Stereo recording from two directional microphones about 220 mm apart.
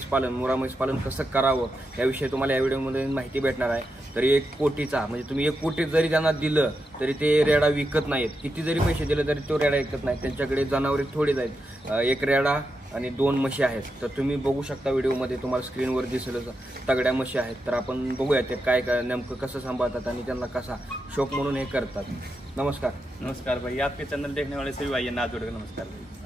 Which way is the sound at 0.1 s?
5° right (ahead or behind).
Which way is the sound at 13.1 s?
5° right (ahead or behind).